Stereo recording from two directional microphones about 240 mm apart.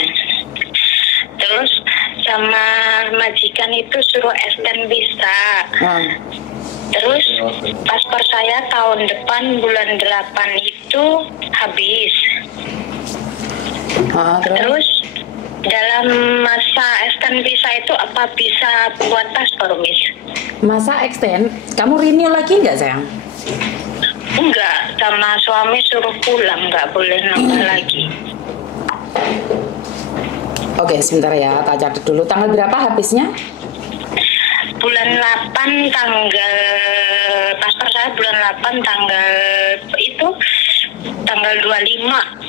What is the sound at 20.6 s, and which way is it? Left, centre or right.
A woman's voice, right.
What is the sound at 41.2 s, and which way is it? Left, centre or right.
Speech, left.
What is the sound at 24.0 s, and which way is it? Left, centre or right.
Speech, left.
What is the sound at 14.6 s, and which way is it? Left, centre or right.
Speech, left.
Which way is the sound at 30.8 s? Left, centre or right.
Right.